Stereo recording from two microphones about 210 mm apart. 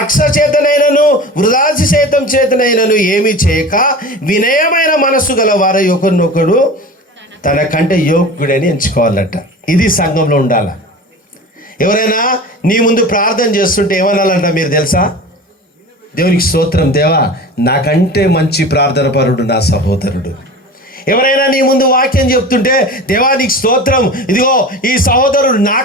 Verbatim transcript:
ద్రాక్ష చేతనైనను వృధాసి శాతం చేతనైనను ఏమి చేయక వినయమైన మనస్సు గల వారు ఒకరినొకడు తన కంటే యోగ్యుడని ఎంచుకోవాలట. ఇది సంఘంలో ఉండాల. ఎవరైనా నీ ముందు ప్రార్థన చేస్తుంటే ఏమనాలంట మీరు తెలుసా? దేవునికి స్తోత్రం దేవా, నాకంటే మంచి ప్రార్థన పరుడు నా సహోదరుడు. ఎవరైనా నీ ముందు వాక్యం చెప్తుంటే దేవా నీకు స్తోత్రం, ఇదిగో ఈ సహోదరుడు నా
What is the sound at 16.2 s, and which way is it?
A man's voice, 45° left (ahead or behind).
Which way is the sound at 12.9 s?
40° left (ahead or behind).